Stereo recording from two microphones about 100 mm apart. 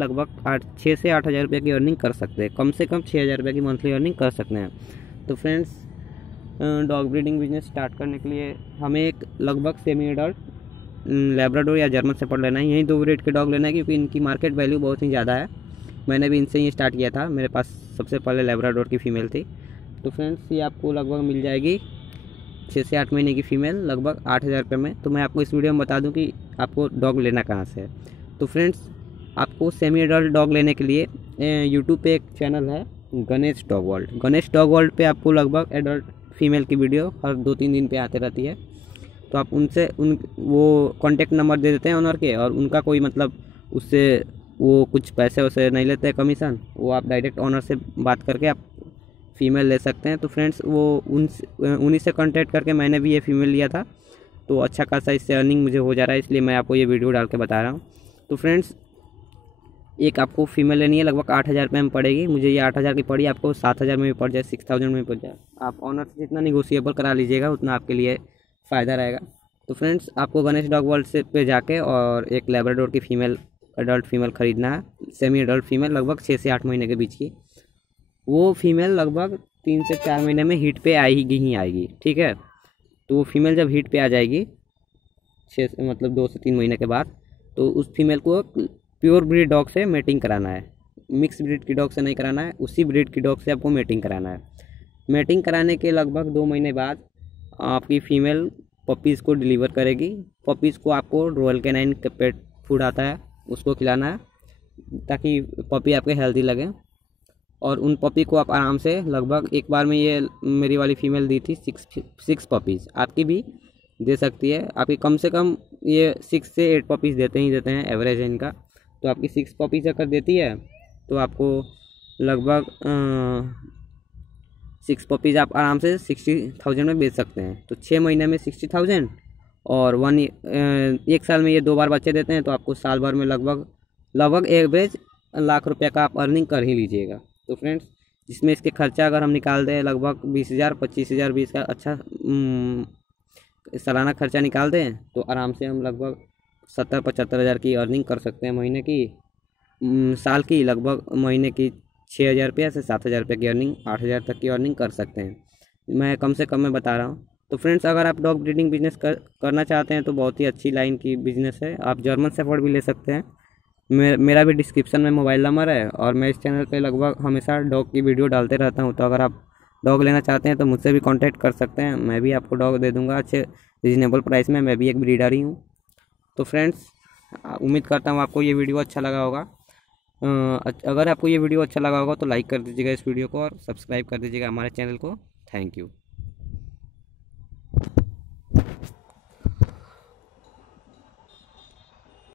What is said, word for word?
लगभग आठ छः से आठ हज़ार रुपये की अर्निंग कर सकते हैं, कम से कम छः हज़ार रुपये की मंथली अर्निंग कर सकते हैं। तो friends, dog breeding business start करने के लिए हमें एक लगभग सेमी एडल्ट लैब्राडोर या जर्मन शेपर्ड लेना है, यही दो ब्रीड के डॉग लेना है, क्योंकि इनकी मार्केट वैल्यू बहुत ही ज़्यादा है। मैंने भी इनसे ही स्टार्ट किया था, मेरे पास सबसे पहले लैब्राडोर की फ़ीमेल थी। तो फ्रेंड्स, ये आपको लगभग मिल जाएगी छः से आठ महीने की फ़ीमेल लगभग आठ हज़ार रुपये में। तो मैं आपको इस वीडियो में बता दूं कि आपको डॉग लेना कहाँ से है। तो फ्रेंड्स, आपको सेमी एडल्ट डॉग लेने के लिए यूट्यूब पे एक चैनल है Ganesh dog world. Ganesh dog world पे आपको लगभग एडल्ट फीमेल की वीडियो हर दो तीन दिन पे आते रहती है। तो आप उनसे उन वो कॉन्टेक्ट नंबर दे देते हैं ऑनर के, और उनका कोई मतलब उससे वो कुछ पैसे वैसे नहीं लेते हैं कमीशन, वो आप डायरेक्ट ऑनर से बात करके आप फ़ीमेल ले सकते हैं। तो फ्रेंड्स, वो उन उन्हीं से कॉन्टैक्ट करके मैंने भी ये फ़ीमेल लिया था, तो अच्छा खासा इससे अर्निंग मुझे हो जा रहा है, इसलिए मैं आपको ये वीडियो डाल के बता रहा हूँ। तो फ्रेंड्स, एक आपको फीमेल लेनी है, लगभग आठ हज़ार रुपये में पड़ेगी। मुझे ये आठ हज़ार की पड़ी, आपको सात हज़ार में भी पड़ जाए, सिक्स थाउजेंड में भी पड़ जाए। आप ऑनर से जितना निगोशिएबल करा लीजिएगा उतना आपके लिए फ़ायदा रहेगा। तो फ्रेंड्स, आपको गणेश डॉग वर्ल्ड से पे जाके और एक लैब्राडोर की फ़ीमेल एडल्ट फीमेल ख़रीदना है, सेमी एडल्ट फीमेल लगभग छः से आठ महीने के बीच की। वो फीमेल लगभग तीन से चार महीने में हीट पे आएगी ही आएगी, ठीक है। तो वो फीमेल जब हीट पे आ जाएगी छः से मतलब दो से तीन महीने के बाद, तो उस फीमेल को प्योर ब्रीड डॉग से मेटिंग कराना है, मिक्स ब्रीड की डॉग से नहीं कराना है, उसी ब्रीड की डॉग से आपको मेटिंग कराना है। मेटिंग कराने के लगभग दो महीने बाद आपकी फ़ीमेल पपीज़ को डिलीवर करेगी। पपीज़ को आपको रॉयल कैनाइन का पेट फूड आता है, उसको खिलाना है ताकि पपी आपके हेल्दी लगे। और उन पपी को आप आराम से लगभग एक बार में, ये मेरी वाली फ़ीमेल दी थी सिक्स सिक्स पपीज़, आपकी भी दे सकती है। आपकी कम से कम ये सिक्स से एट पपीज़ देते ही देते हैं, एवरेज है इनका। तो आपकी सिक्स पपीज़ अगर देती है तो आपको लगभग सिक्स पपीज़ आप आराम से सिक्सटी थाउजेंड में बेच सकते हैं। तो छः महीने में सिक्सटी थाउजेंड और वन एक साल में ये दो बार बच्चे देते हैं, तो आपको साल भर में लगभग लगभग एवरेज लाख रुपये का आप अर्निंग कर ही लीजिएगा। तो फ्रेंड्स, जिसमें इसके खर्चा अगर हम निकाल दें लगभग बीस हज़ार पच्चीस हज़ार बीस का अच्छा सालाना खर्चा निकाल दें, तो आराम से हम लगभग सत्तर पचहत्तर हज़ार की अर्निंग कर सकते हैं महीने की। साल की लगभग महीने की छः हज़ार रुपये से सात हज़ार रुपये की अर्निंग, आठ हज़ार तक की अर्निंग कर सकते हैं। मैं कम से कम में बता रहा हूँ। तो फ्रेंड्स, अगर आप डॉग ब्रीडिंग बिजनेस कर करना चाहते हैं तो बहुत ही अच्छी लाइन की बिज़नेस है। आप जर्मन शेपर्ड भी ले सकते हैं। मे, मेरा भी डिस्क्रिप्शन में मोबाइल नंबर है, और मैं इस चैनल पे लगभग हमेशा डॉग की वीडियो डालते रहता हूँ। तो अगर आप डॉग लेना चाहते हैं तो मुझसे भी कांटेक्ट कर सकते हैं, मैं भी आपको डॉग दे दूँगा अच्छे रीज़नेबल प्राइस में। मैं भी एक ब्रीडर ही हूँ। तो फ्रेंड्स, उम्मीद करता हूँ आपको ये वीडियो अच्छा लगा होगा। अगर आपको ये वीडियो अच्छा लगा होगा तो लाइक कर दीजिएगा इस वीडियो को, और सब्सक्राइब कर दीजिएगा हमारे चैनल को। Thank you.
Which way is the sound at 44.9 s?
5° right (ahead or behind).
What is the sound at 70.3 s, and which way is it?
Speech, 35° right (ahead or behind).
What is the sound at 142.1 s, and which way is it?
Speech, 40° right (ahead or behind).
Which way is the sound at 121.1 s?
25° right (ahead or behind).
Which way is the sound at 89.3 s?
15° right (ahead or behind).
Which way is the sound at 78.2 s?
45° right (ahead or behind).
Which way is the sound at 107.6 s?
40° right (ahead or behind).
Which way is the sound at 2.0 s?
Centre (ahead or behind).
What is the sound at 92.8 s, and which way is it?
Speech, 25° right (ahead or behind).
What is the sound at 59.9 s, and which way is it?
Speech, 15° right (ahead or behind).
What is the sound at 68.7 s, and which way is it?
Speech, 25° right (ahead or behind).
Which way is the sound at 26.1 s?
15° right (ahead or behind).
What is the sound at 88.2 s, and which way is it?
Speech, 35° right (ahead or behind).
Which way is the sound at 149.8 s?
30° right (ahead or behind).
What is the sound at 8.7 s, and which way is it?
Speech, 35° right (ahead or behind).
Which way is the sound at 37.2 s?
55° right (ahead or behind).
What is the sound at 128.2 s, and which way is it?
Speech, 25° right (ahead or behind).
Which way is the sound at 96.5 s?
15° right (ahead or behind).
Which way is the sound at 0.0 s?
20° right (ahead or behind).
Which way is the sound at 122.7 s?
25° right (ahead or behind).